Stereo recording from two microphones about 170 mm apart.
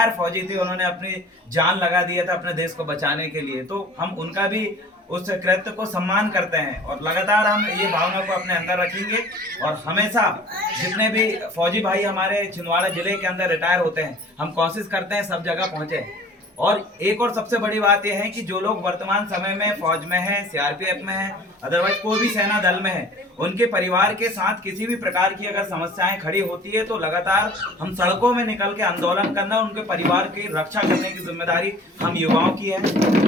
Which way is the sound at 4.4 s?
20° right (ahead or behind).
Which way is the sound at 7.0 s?
15° right (ahead or behind).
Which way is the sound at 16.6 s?
15° right (ahead or behind).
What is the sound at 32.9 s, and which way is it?
Speech, 40° right (ahead or behind).